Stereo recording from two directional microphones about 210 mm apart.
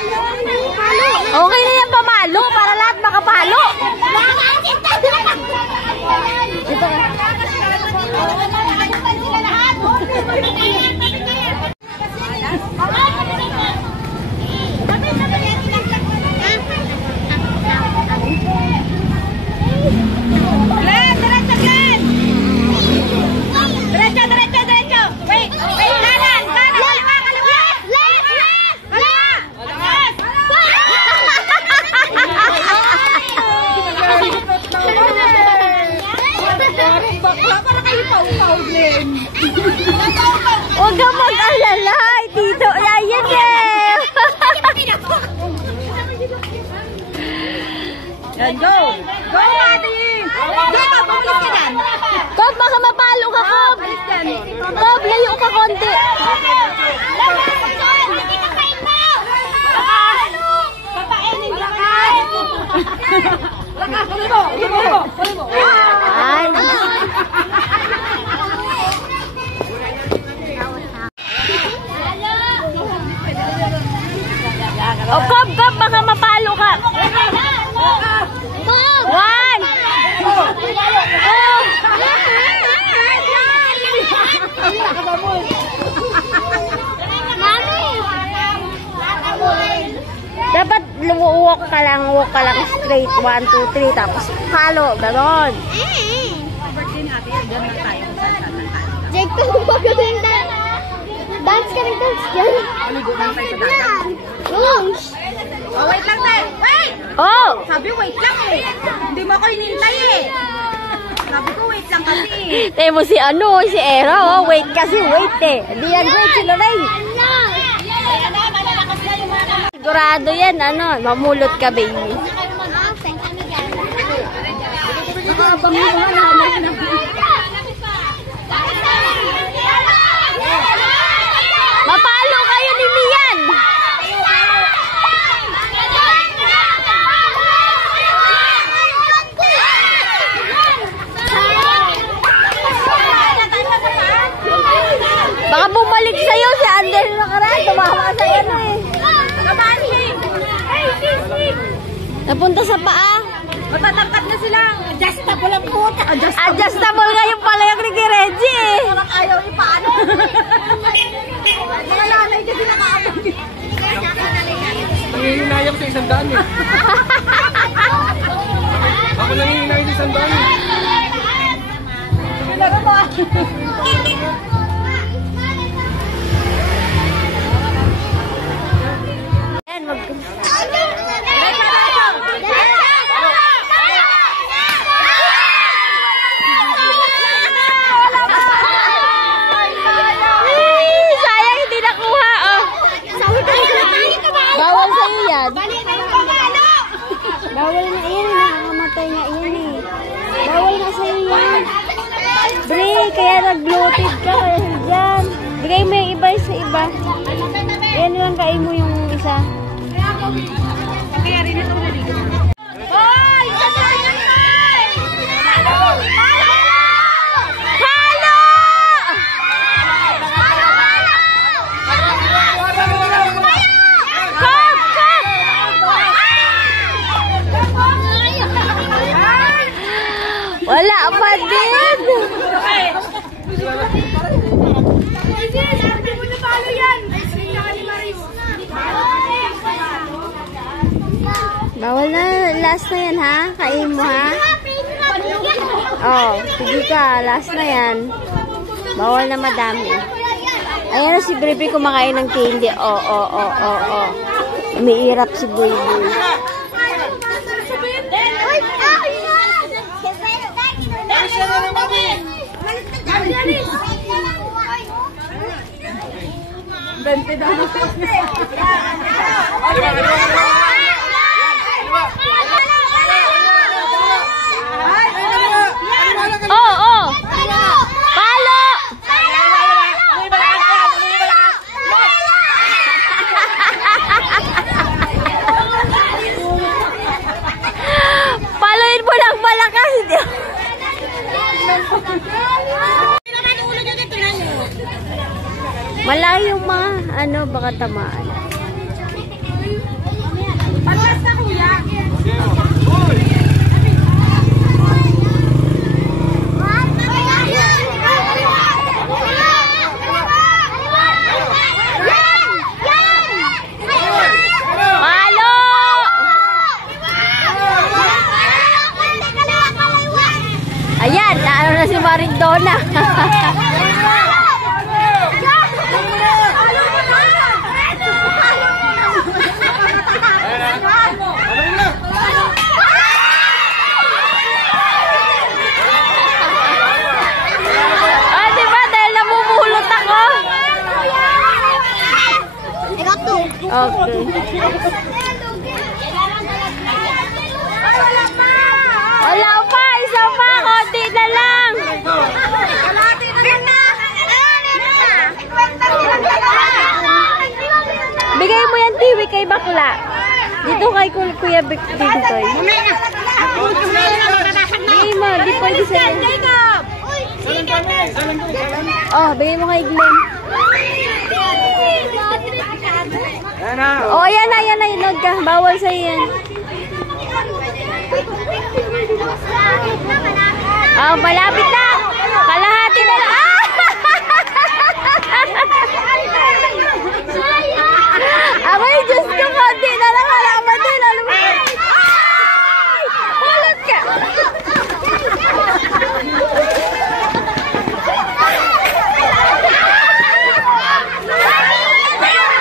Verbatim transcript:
Okay na yan, pamalo para lahat makapalo. Ito ka. Huwag ka mag-alala, dito. Ayan eh. Yan, go. Go, Mati. Go, pabulis ka yan. Kob, baka mapalo ka, Kob. Kob, layo ka konti. Ay. Oh, Kob, Kob, baka mapalo ka. One. Dapat walk ka lang, walk ka lang straight. One, two, three, tapos palo, ganon. Jake, kung magaling dance. Dance ka rin, dance dyan. Oh, wait lang tayo. Wait! Oh! Sabi wait lang eh. Hindi mo ako inintay eh. Sabi ko wait lang kasi. Tayo mo si ano, si Era oh. Wait kasi wait eh. Hindi yan wait sila na eh. Sigurado yan ano. Mamulot ka baby. Nakabang mo nga naman. Mapalo kayo ni Mian. Baka bumalik sa'yo si Ander na karan. Tumama ka sa'yo na eh. Napunta sa paa. Matatangkat na sila. Adjustable ang puta. Adjustable, Adjustable nga yung palayag ni Reggie eh. Parang ayaw ipaano. Mga lalay kasi nakaabang. Nangihinayang sa isang daan eh. Ako nangihinayang sa isang daan eh. Pinaro ba? Yan, mag... Bawal na iyan, nakakamatay nga iyan eh. Bawal na sa iyan. Bre, kaya nag-bloated ka kaya dyan. Bigay mo yung iba sa iba. Yan lang, kain mo yung isa. Kaya rin ito na dito. Hoy! Kasalanan mo! Halo! Halo! Wala pa din! Hindi mo natalo yan! Bawal na, last na yan ha? Kain mo ha? Oh, sige ka, last na yan. Bawal na madami. Ayan na si Baby kumakain ng candy. Oh, oh, oh, oh, oh. Umiirap si Baby. Bente daw na po. Oh, oh. Palo. Paluin mo lang malakas. Malayo ma, ano, baka tamaan. Patas na kuya. Ayan, naano na si Marindona. Okay. Wala pa, isa pa, konti na lang. Bigay mo yan, Tiwi, kay bakla. Dito kay Kuya Bintoy. Bigay mo, di pwede sa'yo. Oh, bigay mo kay Glenn. Oh, ayan na, ayan na, inog ka. Bawal sa'yo yan. Oh, malapit na. Kalahati na lang. Ah! Abay, Diyos ko, konti na lang. Halaman din. Alam mo. Ay! Hulot ka.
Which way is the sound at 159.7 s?
55° left (ahead or behind).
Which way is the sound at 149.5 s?
50° left (ahead or behind).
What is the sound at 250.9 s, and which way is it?
Speech, 20° left (ahead or behind).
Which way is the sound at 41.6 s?
5° left (ahead or behind).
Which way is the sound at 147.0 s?
10° left (ahead or behind).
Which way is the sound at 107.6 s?
55° left (ahead or behind).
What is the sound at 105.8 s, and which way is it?
Speech, 55° left (ahead or behind).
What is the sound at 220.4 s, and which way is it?
Crowd, 45° left (ahead or behind).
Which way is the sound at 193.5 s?
60° right (ahead or behind).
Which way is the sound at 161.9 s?
60° left (ahead or behind).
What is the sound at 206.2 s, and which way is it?
Music, 10° left (ahead or behind).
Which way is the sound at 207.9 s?
10° left (ahead or behind).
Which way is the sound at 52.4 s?
15° left (ahead or behind).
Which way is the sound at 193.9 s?
45° right (ahead or behind).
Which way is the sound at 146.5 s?
10° right (ahead or behind).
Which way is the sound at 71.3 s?
55° left (ahead or behind).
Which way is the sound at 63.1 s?
55° left (ahead or behind).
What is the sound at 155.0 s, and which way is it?
A woman's voice, 35° right (ahead or behind).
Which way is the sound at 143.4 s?
50° left (ahead or behind).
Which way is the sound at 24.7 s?
40° left (ahead or behind).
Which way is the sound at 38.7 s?
55° right (ahead or behind).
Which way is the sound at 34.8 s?
35° right (ahead or behind).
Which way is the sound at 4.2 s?
20° right (ahead or behind).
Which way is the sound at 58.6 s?
35° right (ahead or behind).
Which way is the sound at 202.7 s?
10° left (ahead or behind).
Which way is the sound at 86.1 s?
55° left (ahead or behind).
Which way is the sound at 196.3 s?
40° right (ahead or behind).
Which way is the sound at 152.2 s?
30° left (ahead or behind).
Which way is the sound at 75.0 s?
10° left (ahead or behind).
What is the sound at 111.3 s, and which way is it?
Speech, 50° left (ahead or behind).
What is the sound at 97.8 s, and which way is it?
A woman's voice, 45° left (ahead or behind).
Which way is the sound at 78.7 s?
25° left (ahead or behind).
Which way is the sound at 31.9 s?
Centre (ahead or behind).